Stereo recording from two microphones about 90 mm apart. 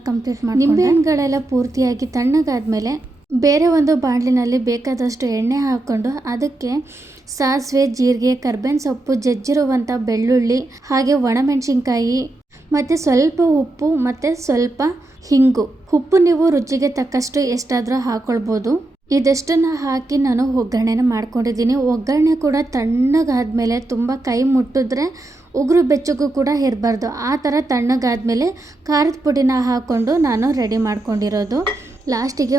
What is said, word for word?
Complete ಮಾಡಿ ನಿಂಬೆಹಣ್ಣುಗಳೆಲ್ಲ ಪೂರ್ತಿಯಾಗಿ ತಣ್ಣಗಾದ್ಮೇಲೆ ಬೇರೆ ಒಂದು ಬಾಣಲಿನಲ್ಲಿ ಬೇಕಾದಷ್ಟು ಎಣ್ಣೆ ಹಾಕ್ಕೊಂಡು ಅದಕ್ಕೆ ಸಾಸಿವೆ, ಜೀರಿಗೆ, ಕರ್ಬೇವಿನ ಸೊಪ್ಪು, ಜಜ್ಜಿರುವಂಥ ಬೆಳ್ಳುಳ್ಳಿ, ಹಾಗೆ ಒಣಮೆಣಸಿನ್ಕಾಯಿ ಮತ್ತು ಸ್ವಲ್ಪ ಉಪ್ಪು ಮತ್ತು ಸ್ವಲ್ಪ ಹಿಂಗು. ಉಪ್ಪು ನೀವು ರುಚಿಗೆ ತಕ್ಕಷ್ಟು ಎಷ್ಟಾದರೂ ಹಾಕ್ಕೊಳ್ಬೋದು. ಇದಷ್ಟನ್ನು ಹಾಕಿ ನಾನು ಒಗ್ಗರಣೆನ ಮಾಡ್ಕೊಂಡಿದ್ದೀನಿ. ಒಗ್ಗರಣೆ ಕೂಡ ತಣ್ಣಗಾದ್ಮೇಲೆ ತುಂಬ ಕೈ ಮುಟ್ಟಿದ್ರೆ ಉಗುರು ಬೆಚ್ಚಗೂ ಕೂಡ ಇರಬಾರ್ದು. ಆ ಥರ ತಣ್ಣಗಾದ್ಮೇಲೆ ಖಾರದ ಪುಡಿನ ಹಾಕ್ಕೊಂಡು ನಾನು ರೆಡಿ ಮಾಡ್ಕೊಂಡಿರೋದು. ಲಾಸ್ಟಿಗೆ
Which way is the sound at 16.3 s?
35° right (ahead or behind).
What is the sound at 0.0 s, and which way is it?
A woman's voice, 40° right (ahead or behind).